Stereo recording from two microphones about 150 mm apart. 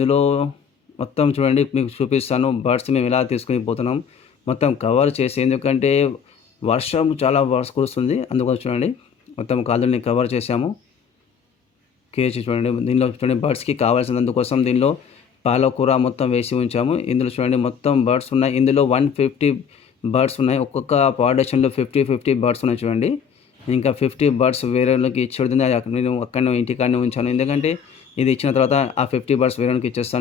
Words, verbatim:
ఇందులో మొత్తం చూడండి మీకు చూపిస్తాను. బర్డ్స్ మేము ఎలా తీసుకుని పోతున్నాం మొత్తం కవర్ చేసి, ఎందుకంటే వర్షం చాలా వర్షం కురుస్తుంది, అందుకోసం చూడండి మొత్తం కాలుని కవర్ చేసాము. కేజీ చూడండి దీనిలో చూడండి బర్డ్స్కి కావాల్సింది, అందుకోసం దీనిలో పాలకూర మొత్తం వేసి ఉంచాము. ఇందులో చూడండి మొత్తం బర్డ్స్ ఉన్నాయి. ఇందులో వన్ ఫిఫ్టీ బర్డ్స్ ఉన్నాయి. ఒక్కొక్క పాడేషన్లో ఫిఫ్టీ ఫిఫ్టీ బర్డ్స్ ఉన్నాయి చూడండి. ఇంకా ఫిఫ్టీ బర్డ్స్ వేరే వాళ్ళకి ఇచ్చేది నేను అక్కడ ఇంటికాడనే ఉంచాను, ఎందుకంటే ఇది ఇచ్చిన తర్వాత ఆ ఫిఫ్టీ బర్డ్స్ వేరే వాళ్ళకి ఇచ్చేస్తాను.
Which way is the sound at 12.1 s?
40° left (ahead or behind).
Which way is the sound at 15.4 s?
45° left (ahead or behind).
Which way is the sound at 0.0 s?
40° left (ahead or behind).